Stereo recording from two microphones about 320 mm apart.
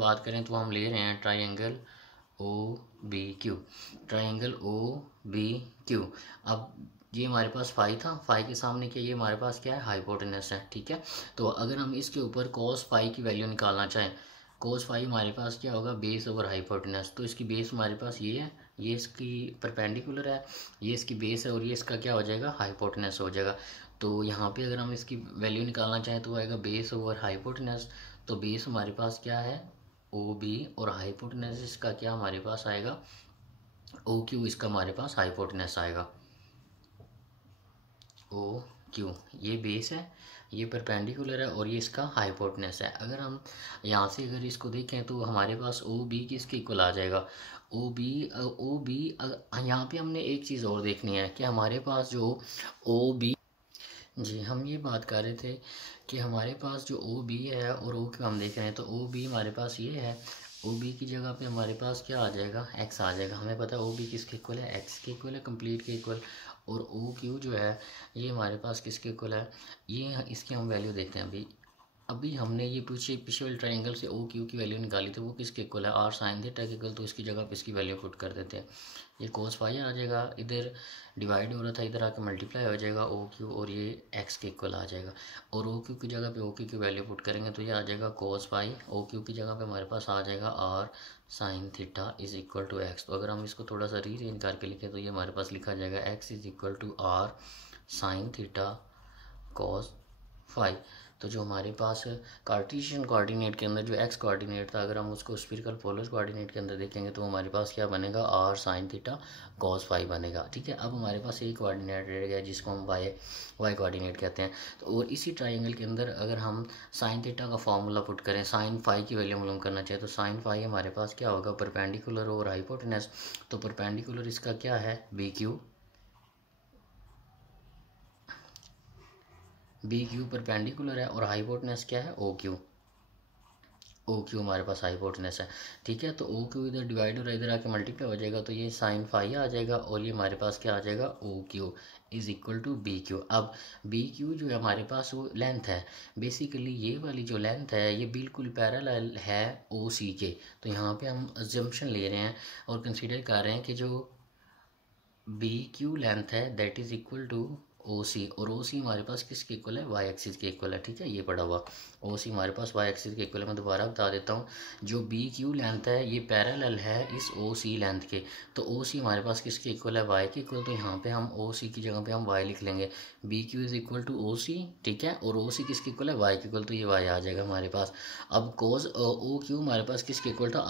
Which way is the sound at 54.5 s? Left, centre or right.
Right.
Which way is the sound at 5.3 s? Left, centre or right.
Right.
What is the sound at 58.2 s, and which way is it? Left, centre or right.
Speech, right.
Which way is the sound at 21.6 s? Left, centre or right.
Right.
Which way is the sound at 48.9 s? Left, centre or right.
Right.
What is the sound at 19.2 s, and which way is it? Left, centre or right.
Speech, right.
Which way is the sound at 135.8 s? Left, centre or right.
Right.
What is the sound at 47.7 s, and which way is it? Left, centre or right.
Speech, right.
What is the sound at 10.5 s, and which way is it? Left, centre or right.
Speech, right.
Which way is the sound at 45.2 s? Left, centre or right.
Right.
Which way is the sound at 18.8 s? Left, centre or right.
Right.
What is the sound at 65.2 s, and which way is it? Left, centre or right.
Speech, right.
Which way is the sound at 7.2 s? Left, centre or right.
Right.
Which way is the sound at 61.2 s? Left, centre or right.
Right.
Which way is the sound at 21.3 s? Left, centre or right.
Right.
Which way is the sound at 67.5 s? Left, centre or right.
Right.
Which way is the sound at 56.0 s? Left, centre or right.
Right.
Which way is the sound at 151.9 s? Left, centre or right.
Right.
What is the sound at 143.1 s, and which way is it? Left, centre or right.
Speech, right.